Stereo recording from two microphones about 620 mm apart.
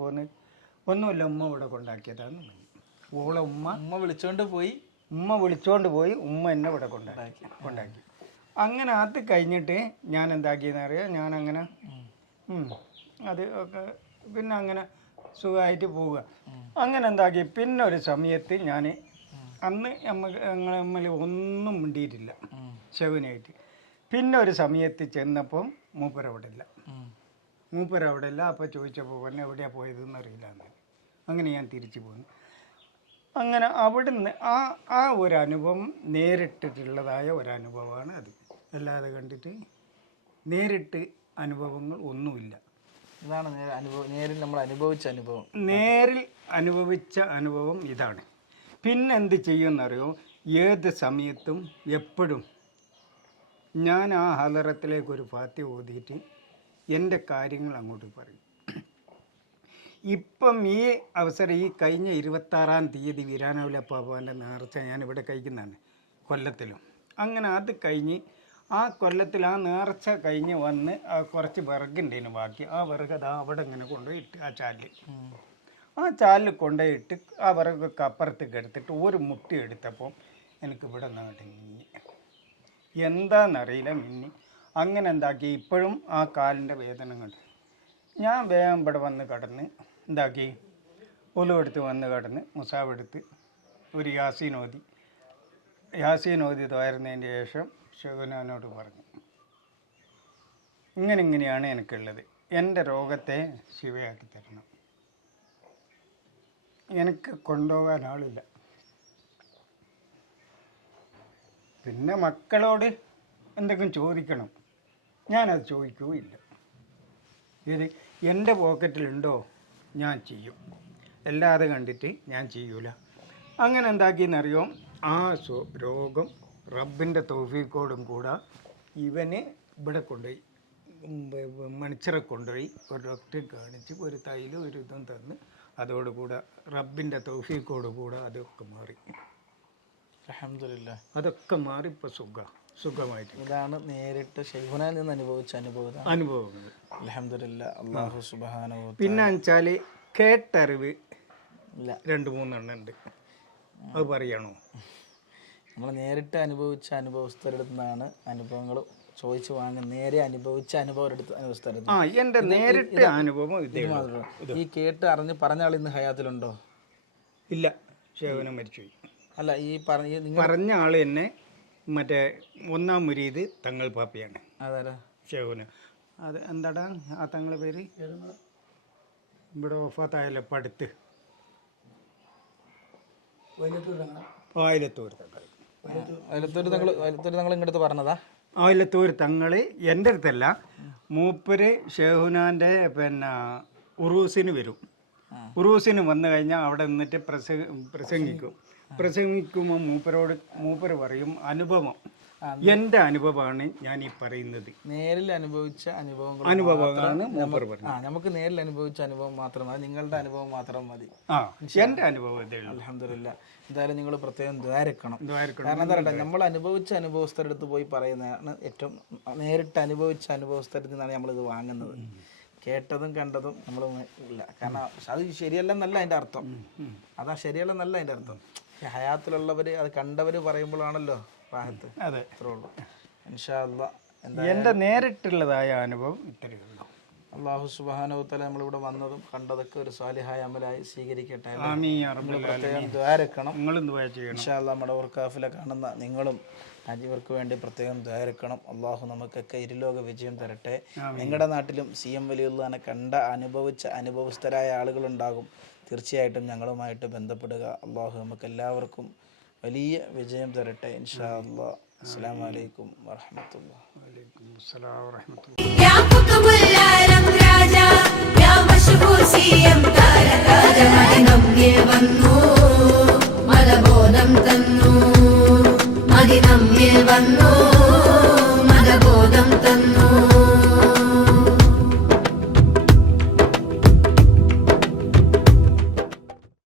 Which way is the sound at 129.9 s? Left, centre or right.
Right.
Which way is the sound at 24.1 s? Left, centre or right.
Right.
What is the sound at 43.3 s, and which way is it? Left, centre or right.
A man's voice, left.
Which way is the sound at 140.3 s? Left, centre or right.
Left.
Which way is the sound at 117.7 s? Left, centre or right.
Right.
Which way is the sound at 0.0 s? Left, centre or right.
Right.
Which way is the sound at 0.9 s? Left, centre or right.
Right.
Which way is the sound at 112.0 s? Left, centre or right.
Right.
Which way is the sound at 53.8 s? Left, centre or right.
Right.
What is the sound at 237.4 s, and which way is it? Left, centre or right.
Speech, left.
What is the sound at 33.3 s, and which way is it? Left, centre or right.
A child's voice, right.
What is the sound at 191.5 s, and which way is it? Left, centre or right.
A man's voice, right.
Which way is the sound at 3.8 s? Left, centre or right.
Left.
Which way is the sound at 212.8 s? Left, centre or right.
Left.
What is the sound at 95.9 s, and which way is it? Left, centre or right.
Speech, right.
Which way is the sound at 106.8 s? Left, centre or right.
Right.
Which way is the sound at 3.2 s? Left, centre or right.
Right.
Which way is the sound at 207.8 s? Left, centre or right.
Left.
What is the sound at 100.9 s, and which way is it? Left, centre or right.
Speech, right.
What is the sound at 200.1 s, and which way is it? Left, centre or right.
Speech, right.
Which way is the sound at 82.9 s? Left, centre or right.
Right.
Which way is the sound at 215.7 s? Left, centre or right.
Left.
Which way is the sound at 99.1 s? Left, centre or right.
Right.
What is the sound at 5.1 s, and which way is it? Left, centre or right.
A man's voice, right.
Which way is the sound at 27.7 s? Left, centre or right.
Centre.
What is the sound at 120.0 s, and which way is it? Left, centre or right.
Speech, right.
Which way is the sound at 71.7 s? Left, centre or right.
Right.